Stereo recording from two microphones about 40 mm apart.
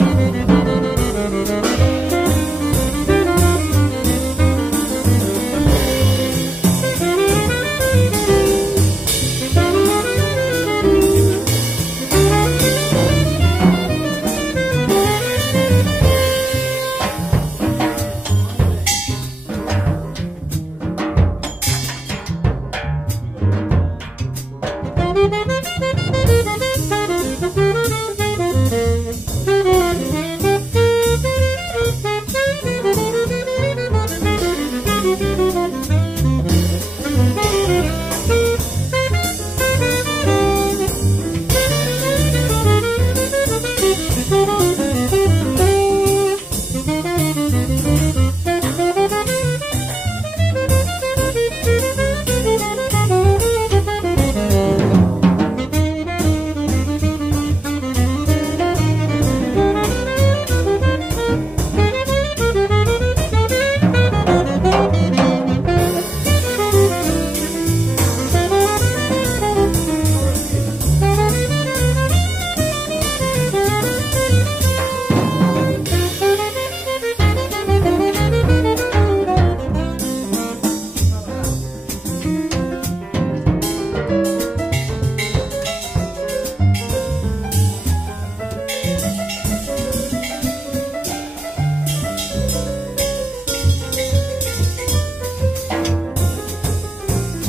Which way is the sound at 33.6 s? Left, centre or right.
Centre.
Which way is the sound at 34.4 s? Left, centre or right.
Centre.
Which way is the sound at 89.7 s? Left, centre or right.
Centre.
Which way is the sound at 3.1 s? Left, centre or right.
Centre.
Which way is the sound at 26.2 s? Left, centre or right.
Centre.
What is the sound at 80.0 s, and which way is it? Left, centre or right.
Music, centre.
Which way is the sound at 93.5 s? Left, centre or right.
Right.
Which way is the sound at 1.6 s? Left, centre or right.
Right.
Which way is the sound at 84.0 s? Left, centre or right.
Centre.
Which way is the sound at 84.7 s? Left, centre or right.
Centre.